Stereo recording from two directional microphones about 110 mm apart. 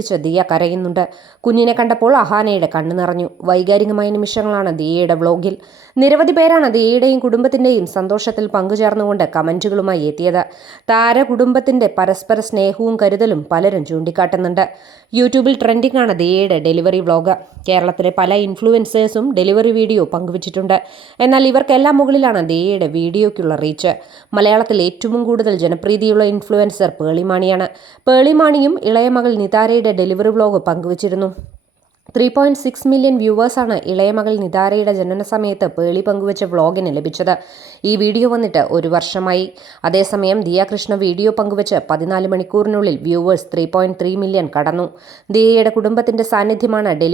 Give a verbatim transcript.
ശ്രദ്ധിയ കരയുന്നുണ്ട്. കുഞ്ഞിനെ കണ്ടപ്പോൾ അഹാനയുടെ കണ്ണു നിറഞ്ഞു. വൈകാരികമായ നിമിഷങ്ങളാണ് ദിയയുടെ വ്ലോഗിൽ. നിരവധി പേരാണ് ദിയയുടെയും കുടുംബത്തിന്റെയും സന്തോഷത്തിൽ പങ്കുചേർന്നുകൊണ്ട് കമന്റുകളുമായി എത്തിയത്. താര കുടുംബത്തിന്റെ പരസ്പര സ്നേഹവും കരുതലും പലരും ചൂണ്ടിക്കാട്ടുന്നുണ്ട്. യൂട്യൂബിൽ ട്രെൻഡിംഗ് ആണ് ദിയയുടെ ഡെലിവറി വ്ലോഗ്. കേരളത്തിലെ പല ഇൻഫ്ലുവൻസേഴ്സും ഡെലിവറി വീഡിയോ പങ്കുവച്ചിട്ടുണ്ട്. എന്നാൽ ഇവർക്കെല്ലാം മുകളിലാണ് ദിയയുടെ വീഡിയോയ്ക്കുള്ള റീച്ച്. മലയാളത്തിൽ ഏറ്റവും കൂടുതൽ ജനപ്രീതിയുള്ള ഇൻഫ്ലുവൻസർ പേളിമാണിയാണ്. പേളിമാണിയും ഇളയ മകൾ നിതാരയുടെ ഡെലിവറി വ്ലോഗ് പങ്കുവച്ചിരുന്നു. ത്രീ പോയിന്റ് സിക്സ് മില്യൺ വ്യൂവേഴ്സാണ് ഇളയ മകൾ നിതാരയുടെ ജനന സമയത്ത് പേളി പങ്കുവച്ച വ്ലോഗിന് ലഭിച്ചത്. ഈ വീഡിയോ വന്നിട്ട് ഒരു വർഷമായി. അതേസമയം ദിയ കൃഷ്ണ വീഡിയോ പങ്കുവച്ച് പതിനാല് മണിക്കൂറിനുള്ളിൽ viewers three point three million കടന്നു. ദിയയുടെ കുടുംബത്തിന്റെ സാന്നിധ്യമാണ് ഡെലിവറി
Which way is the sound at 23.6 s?
50° right (ahead or behind).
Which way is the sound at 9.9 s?
40° right (ahead or behind).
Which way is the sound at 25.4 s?
40° right (ahead or behind).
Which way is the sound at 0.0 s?
40° right (ahead or behind).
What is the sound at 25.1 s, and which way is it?
Speech, 15° right (ahead or behind).